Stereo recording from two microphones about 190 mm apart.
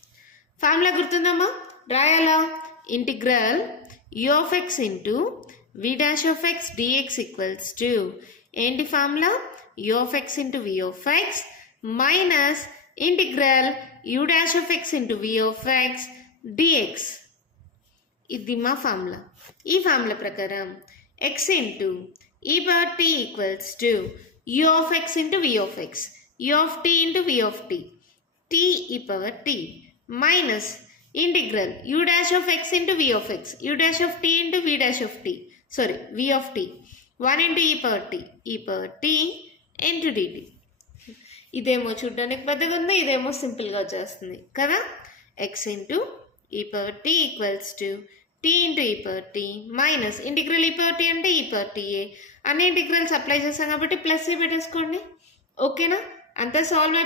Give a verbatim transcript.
Formula గుర్తుందమ్మా? రాయాలా? Integral u of x into v dash of x dx equals to ఏంటి formula? u of x into v of x minus integral u dash of x into v of x dx. ఇది మా formula. ఈ formula ప్రకారం x into e power t equals to u of x into v of x, u of t into v of t, t e power t minus integral u dash of x into v of x, u dash of t into v dash of t, sorry v of t, one into e power t, e power t into dt. ఇదేమో చూడడానికి పెద్దగా ఉంది, ఇదేమో సింపుల్గా వచ్చేస్తుంది కదా. x into e power t equals to t into e power t minus integral e power t అంటే e power ta. అన్ని ఇంటిగ్రల్స్ అప్లై చేస్తాం కాబట్టి ప్లస్ ఏ పెట్టేసుకోండి. ఓకేనా? అంతా సాల్వ్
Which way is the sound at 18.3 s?
45° left (ahead or behind).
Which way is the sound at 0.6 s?
45° left (ahead or behind).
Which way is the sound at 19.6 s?
50° left (ahead or behind).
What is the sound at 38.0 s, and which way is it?
A woman's voice, 45° left (ahead or behind).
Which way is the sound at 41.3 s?
35° left (ahead or behind).